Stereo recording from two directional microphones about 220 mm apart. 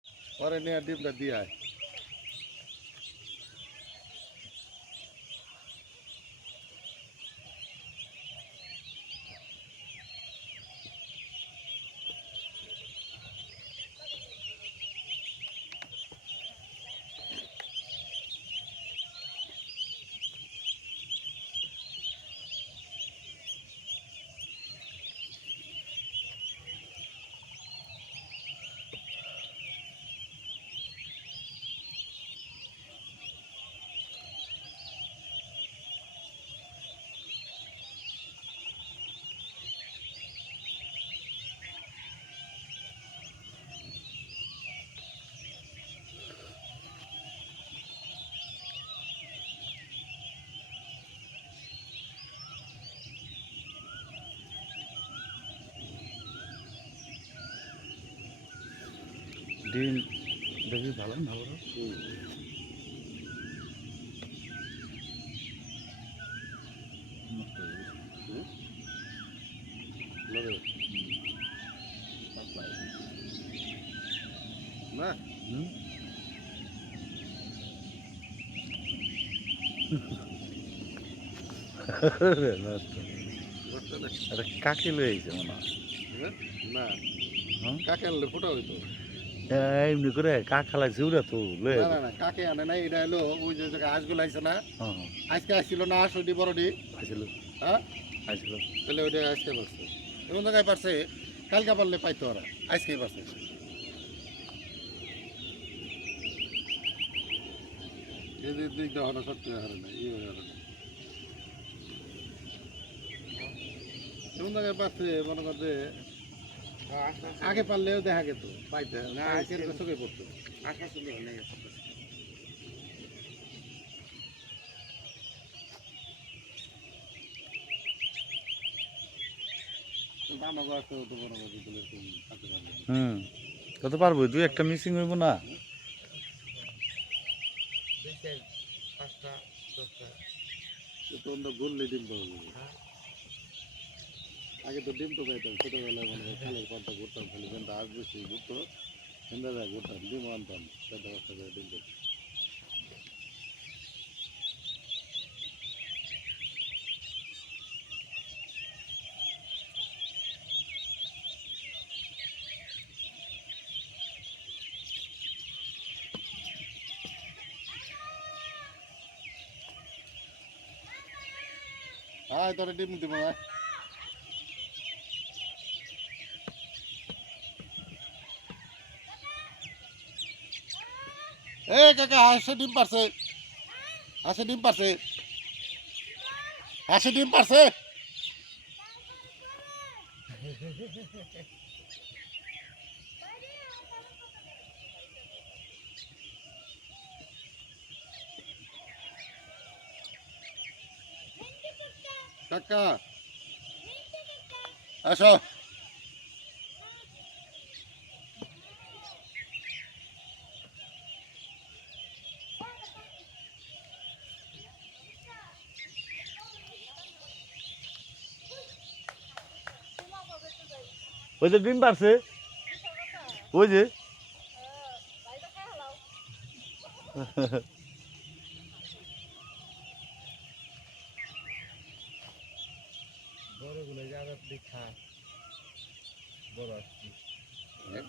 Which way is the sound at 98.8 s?
55° right (ahead or behind).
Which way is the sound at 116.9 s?
45° right (ahead or behind).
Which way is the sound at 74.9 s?
50° right (ahead or behind).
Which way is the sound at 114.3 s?
55° right (ahead or behind).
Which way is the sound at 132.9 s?
Centre (ahead or behind).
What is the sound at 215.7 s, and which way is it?
Chicken, 30° right (ahead or behind).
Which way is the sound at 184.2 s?
30° right (ahead or behind).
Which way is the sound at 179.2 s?
50° left (ahead or behind).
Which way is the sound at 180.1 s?
35° right (ahead or behind).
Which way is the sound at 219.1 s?
5° right (ahead or behind).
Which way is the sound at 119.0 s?
50° right (ahead or behind).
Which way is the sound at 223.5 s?
5° right (ahead or behind).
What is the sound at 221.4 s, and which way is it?
Speech, 5° right (ahead or behind).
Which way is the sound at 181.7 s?
30° right (ahead or behind).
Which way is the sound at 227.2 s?
5° right (ahead or behind).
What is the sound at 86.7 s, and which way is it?
Speech, 55° right (ahead or behind).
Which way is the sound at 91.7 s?
55° right (ahead or behind).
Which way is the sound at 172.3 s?
35° right (ahead or behind).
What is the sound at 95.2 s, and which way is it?
Speech, 50° right (ahead or behind).